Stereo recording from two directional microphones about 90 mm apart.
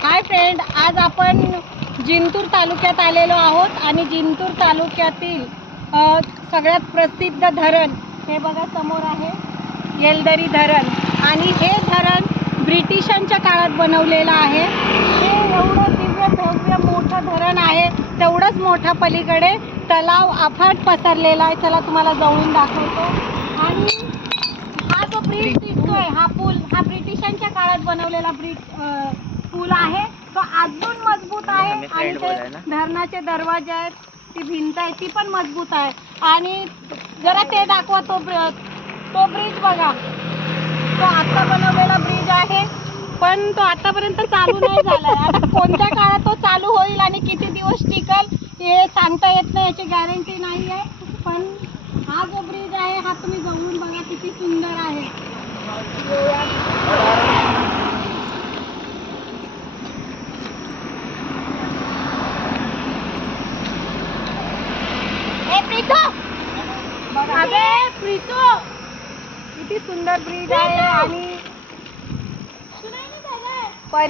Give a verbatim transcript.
Hi friend, आज आपण जिंतूर तालुक्यात आलेलो आहोत आणि जिंतूर तालुक्यातील सगळ्यात प्रसिद्ध धरण हे बघा समोर आहे, येलदरी धरण. आणि हे धरण ब्रिटिशांच्या काळात बनवलेलं आहे. हे एवढं दिव्य भव्य मोठं धरण आहे. तेवढंच मोठा पलीकडे तलाव अफाट पसरलेला आहे. चला तुम्हाला जवळून दाखवतो. आणि हा जो ब्रिज दिसतोय, हा पूल हा ब्रिटिशांच्या काळात बनवलेला ब्रिज पूल आहे. तो अजून मजबूत आहे आणि ते धरणाचे दरवाजे आहेत, ती भिंत आहे ती पण मजबूत आहे. आणि जरा ते दाखवा, तो तो ब्रिज बघा, तो आता बनवलेला ब्रिज आहे पण तो आतापर्यंत चालू नाही झालाय. आता कोणत्या काळात तो चालू होईल आणि किती दिवस टिकल हे सांगता येत नाही, याची गॅरंटी नाही आहे. पण हा जो ब्रिज आहे हा तुम्ही जवळून बघा किती सुंदर आहे. किती सुंदर ब्रिज आहे. आणि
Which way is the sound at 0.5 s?
55° right (ahead or behind).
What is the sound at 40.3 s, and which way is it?
Vehicle, 35° right (ahead or behind).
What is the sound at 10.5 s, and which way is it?
Speech, 20° right (ahead or behind).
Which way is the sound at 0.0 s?
60° right (ahead or behind).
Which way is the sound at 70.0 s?
Centre (ahead or behind).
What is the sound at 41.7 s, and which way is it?
Speech, 35° left (ahead or behind).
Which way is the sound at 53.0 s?
50° right (ahead or behind).